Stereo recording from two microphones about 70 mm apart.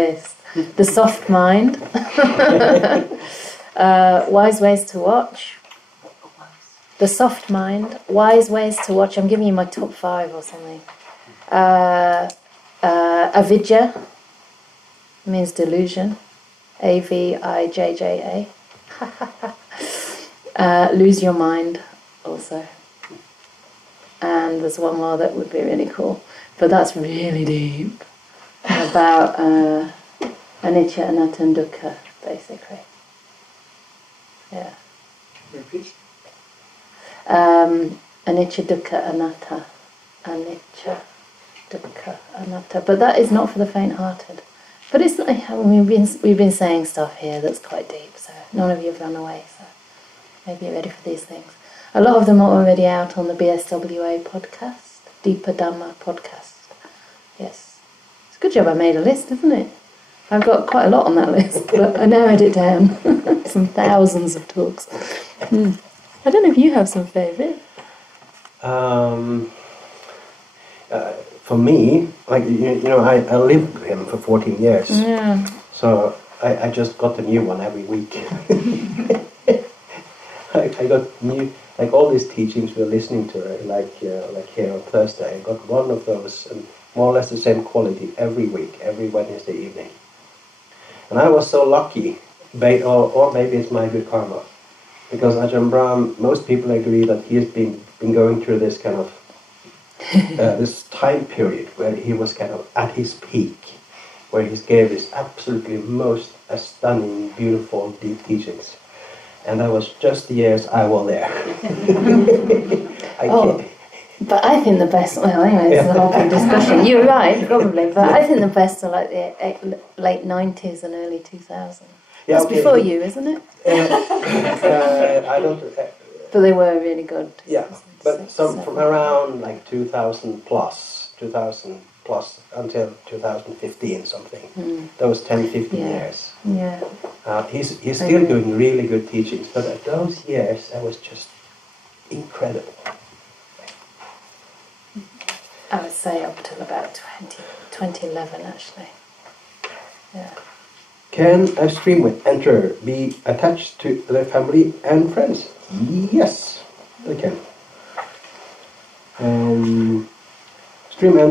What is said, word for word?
Yes. The Soft Mind. uh, Wise Ways to Watch. The Soft Mind. Wise Ways to Watch. I'm giving you my top five or something. Uh, uh, Avidya means delusion. A V I J J A. uh, Lose Your Mind also. And there's one more that would be really cool, but that's really deep. About uh, anicca, anatta and dukkha, basically. Yeah. Repeat. Um, anicca, dukkha, anatta. Anicca, dukkha, anatta. But that is not for the faint-hearted. But it's not. I mean, we've been we've been saying stuff here that's quite deep. So none of you have run away. So maybe you're ready for these things. A lot of them are already out on the B S W A podcast, Deepa Dhamma podcast. Yes. It's a good job I made a list, isn't it? I've got quite a lot on that list, but I narrowed it down. Some thousands of talks. Mm. I don't know if you have some favourite. Um, uh, for me, like you, you know, I, I lived with him for fourteen years. Yeah. So I, I just got a new one every week. I, I got new... Like all these teachings we're listening to, like uh, like here on Thursday, I got one of those, um, more or less the same quality every week, every Wednesday evening. And I was so lucky, or, or maybe it's my good karma, because Ajahn Brahm, most people agree that he has been, been going through this kind of, uh, this time period where he was kind of at his peak, where he gave his absolutely most uh, stunning, beautiful, deep teachings. And that was just the years I was there. I oh, but I think the best, well anyway, it's a whole big discussion. You're right, probably, but I think the best are like the late nineties and early two thousands. Yeah, That's okay. Before you, isn't it? Uh, uh, I don't... Uh, but they were really good. Yeah, but some seven. From around like two thousand plus, two thousand plus until two thousand fifteen something. Mm. Those ten, fifteen yeah. years. Yeah. Uh, he's he's still doing really good teachings, but at those years I was just incredible. I would say up till about twenty eleven actually. Yeah. Can a stream enter be attached to their family and friends? Yes, they can. Um, stream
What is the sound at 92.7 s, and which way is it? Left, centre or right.
Speech, centre.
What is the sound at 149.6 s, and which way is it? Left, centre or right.
Stir, right.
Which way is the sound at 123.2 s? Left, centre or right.
Right.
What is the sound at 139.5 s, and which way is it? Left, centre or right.
Speech, centre.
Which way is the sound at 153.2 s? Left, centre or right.
Right.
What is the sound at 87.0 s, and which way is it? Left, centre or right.
Speech, right.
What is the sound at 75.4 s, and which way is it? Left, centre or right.
Speech, right.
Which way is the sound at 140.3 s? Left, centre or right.
Right.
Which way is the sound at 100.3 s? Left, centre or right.
Right.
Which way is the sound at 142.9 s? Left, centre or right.
Right.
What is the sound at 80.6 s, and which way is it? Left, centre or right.
Speech, centre.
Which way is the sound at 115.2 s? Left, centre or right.
Centre.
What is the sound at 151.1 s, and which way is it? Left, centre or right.
Speech, right.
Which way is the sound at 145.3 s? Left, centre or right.
Right.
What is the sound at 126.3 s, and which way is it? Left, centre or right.
Speech, centre.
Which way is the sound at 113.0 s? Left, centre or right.
Centre.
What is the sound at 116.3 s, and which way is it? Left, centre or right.
A woman's voice, centre.